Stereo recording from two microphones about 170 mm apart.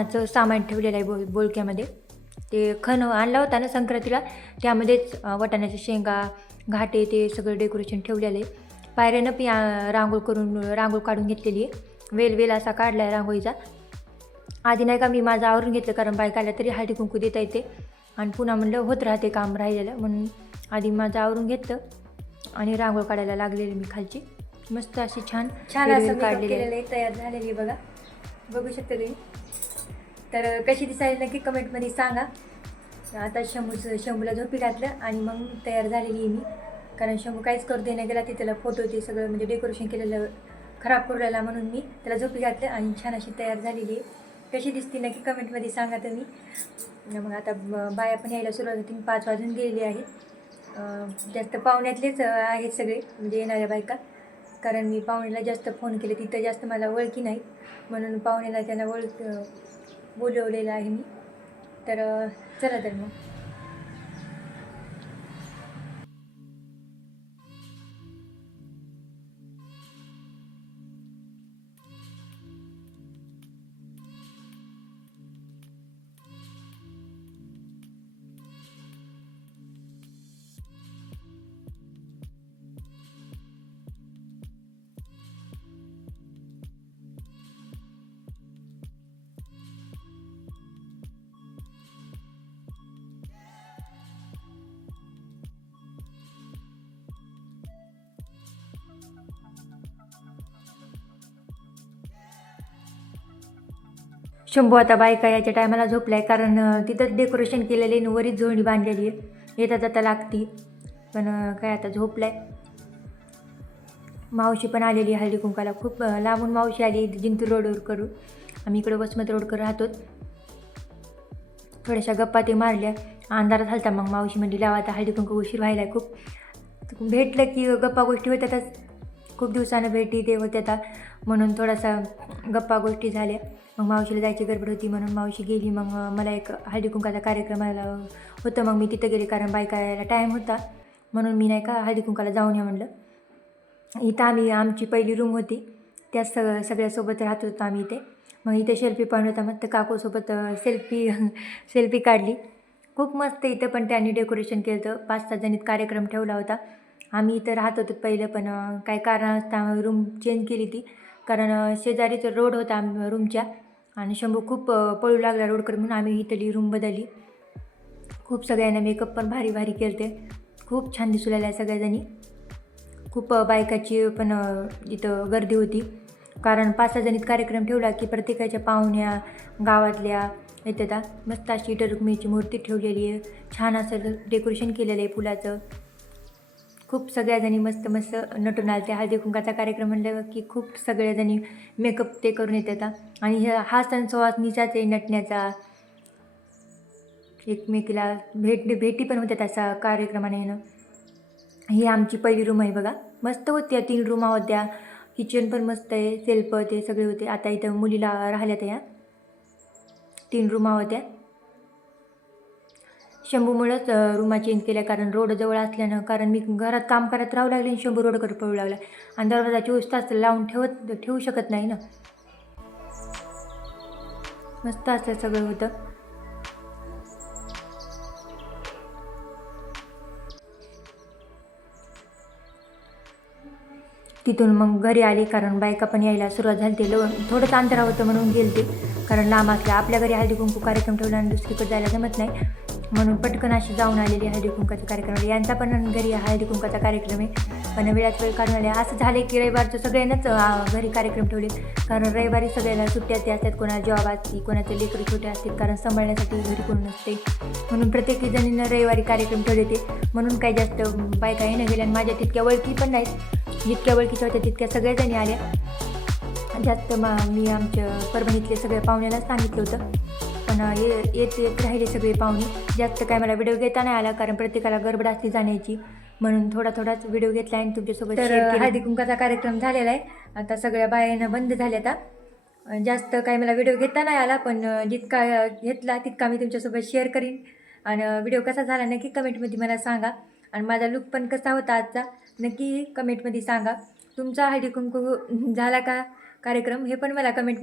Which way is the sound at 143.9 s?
15° left (ahead or behind).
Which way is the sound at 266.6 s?
15° left (ahead or behind).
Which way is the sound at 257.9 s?
5° left (ahead or behind).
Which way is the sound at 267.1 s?
Centre (ahead or behind).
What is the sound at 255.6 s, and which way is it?
Speech, 15° left (ahead or behind).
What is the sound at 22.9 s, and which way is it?
A woman's voice, 10° left (ahead or behind).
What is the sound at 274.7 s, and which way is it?
A woman's voice, 15° left (ahead or behind).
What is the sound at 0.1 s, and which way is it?
A woman's voice, 5° left (ahead or behind).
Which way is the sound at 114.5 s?
10° left (ahead or behind).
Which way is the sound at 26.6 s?
Centre (ahead or behind).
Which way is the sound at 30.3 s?
Centre (ahead or behind).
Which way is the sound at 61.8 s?
Centre (ahead or behind).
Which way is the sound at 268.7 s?
10° left (ahead or behind).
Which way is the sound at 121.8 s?
5° left (ahead or behind).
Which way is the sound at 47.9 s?
Centre (ahead or behind).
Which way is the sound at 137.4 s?
15° left (ahead or behind).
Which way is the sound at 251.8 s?
5° left (ahead or behind).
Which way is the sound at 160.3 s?
10° left (ahead or behind).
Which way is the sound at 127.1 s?
15° left (ahead or behind).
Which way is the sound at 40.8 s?
Centre (ahead or behind).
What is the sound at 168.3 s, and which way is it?
A woman's voice, 10° left (ahead or behind).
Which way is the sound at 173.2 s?
10° left (ahead or behind).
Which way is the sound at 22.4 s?
10° left (ahead or behind).